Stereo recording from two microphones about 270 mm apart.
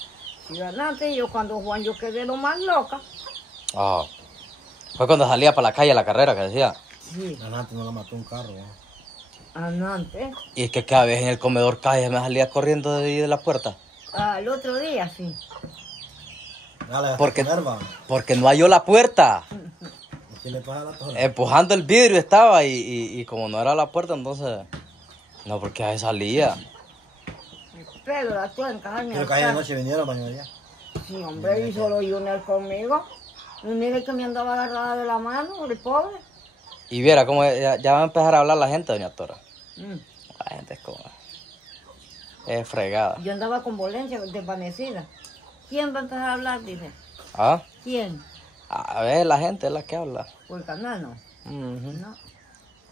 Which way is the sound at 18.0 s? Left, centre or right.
Centre.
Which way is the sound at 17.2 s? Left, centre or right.
Centre.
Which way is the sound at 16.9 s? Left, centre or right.
Centre.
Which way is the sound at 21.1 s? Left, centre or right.
Centre.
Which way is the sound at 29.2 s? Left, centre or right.
Centre.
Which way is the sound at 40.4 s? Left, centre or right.
Centre.